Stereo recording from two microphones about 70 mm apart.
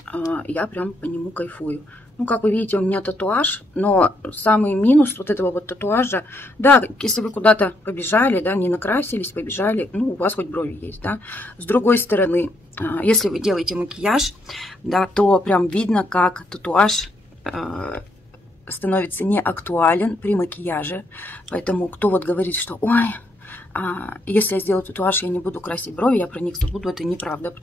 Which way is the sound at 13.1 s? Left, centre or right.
Centre.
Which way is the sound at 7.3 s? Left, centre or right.
Left.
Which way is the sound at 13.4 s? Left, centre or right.
Centre.